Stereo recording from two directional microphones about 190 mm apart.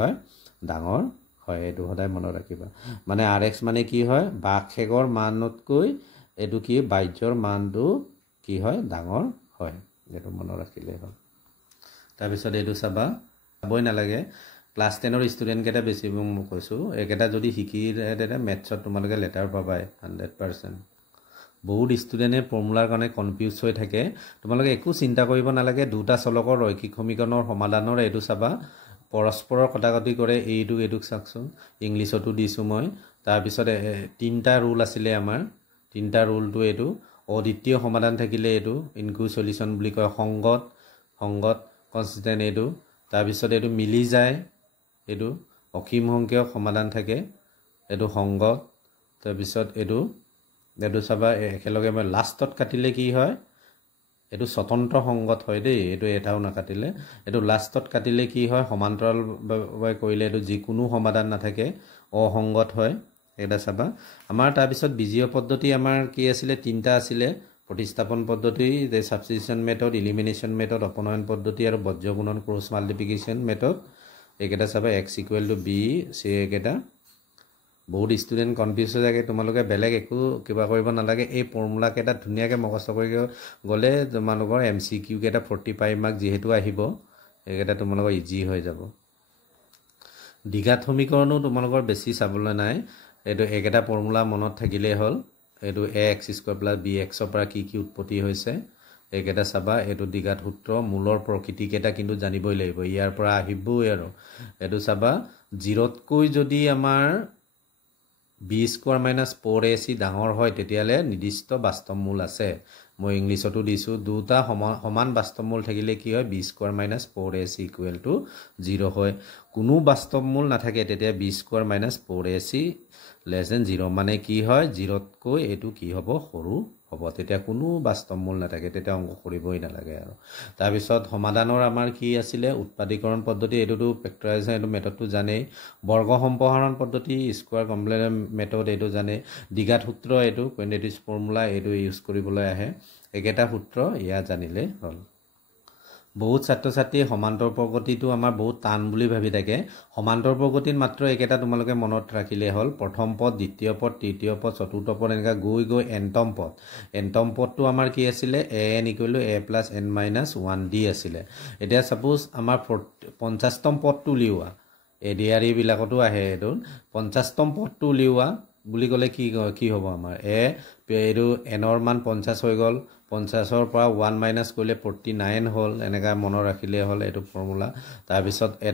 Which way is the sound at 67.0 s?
45° left (ahead or behind).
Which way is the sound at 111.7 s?
45° left (ahead or behind).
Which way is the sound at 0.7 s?
30° left (ahead or behind).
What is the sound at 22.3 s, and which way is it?
Speech, 40° left (ahead or behind).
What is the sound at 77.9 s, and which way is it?
Speech, 40° left (ahead or behind).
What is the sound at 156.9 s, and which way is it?
Speech, 40° left (ahead or behind).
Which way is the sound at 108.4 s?
45° left (ahead or behind).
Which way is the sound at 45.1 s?
40° left (ahead or behind).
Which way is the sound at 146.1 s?
40° left (ahead or behind).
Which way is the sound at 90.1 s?
45° left (ahead or behind).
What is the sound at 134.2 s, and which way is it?
Speech, 45° left (ahead or behind).